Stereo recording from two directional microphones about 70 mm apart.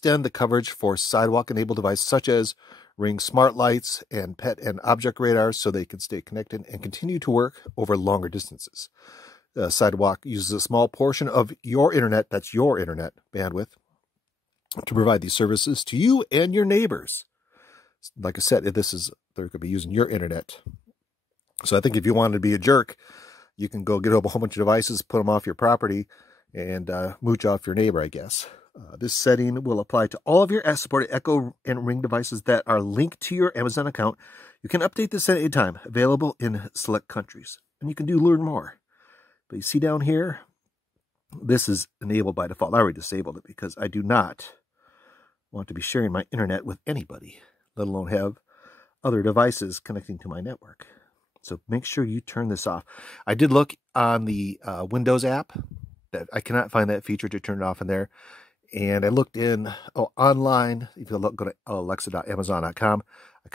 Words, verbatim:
extend the coverage for sidewalk-enabled devices such as Ring smart lights and pet and object radars so they can stay connected and continue to work over longer distances. Uh, Sidewalk uses a small portion of your internet, that's your internet bandwidth, to provide these services to you and your neighbors. Like I said, this is, they're going to be using your internet. So I think if you wanted to be a jerk, you can go get a whole bunch of devices, put them off your property, and uh, mooch off your neighbor, I guess. Uh, this setting will apply to all of your supported Echo and Ring devices that are linked to your Amazon account. You can update this at any time, available in select countries. And you can do learn more. But you see down here, this is enabled by default. I already disabled it because I do not want to be sharing my internet with anybody, let alone have other devices connecting to my network. So make sure you turn this off. I did look on the uh, Windows app. That I cannot find that feature to turn it off in there. And I looked in oh, online, if you look, go to alexa dot amazon dot com, I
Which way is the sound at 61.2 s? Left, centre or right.
Left.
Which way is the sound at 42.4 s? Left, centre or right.
Left.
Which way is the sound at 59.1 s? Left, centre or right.
Left.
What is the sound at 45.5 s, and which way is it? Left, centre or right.
Speech, left.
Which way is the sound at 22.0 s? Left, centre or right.
Left.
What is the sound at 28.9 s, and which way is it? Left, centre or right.
Speech, left.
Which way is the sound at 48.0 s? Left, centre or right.
Left.